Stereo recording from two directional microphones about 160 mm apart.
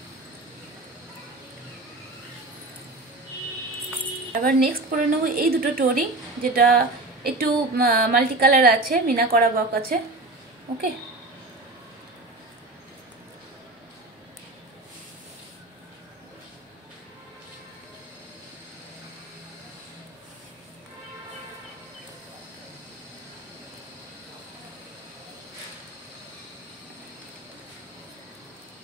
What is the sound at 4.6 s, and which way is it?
A woman's voice, 65° right (ahead or behind).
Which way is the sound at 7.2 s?
70° right (ahead or behind).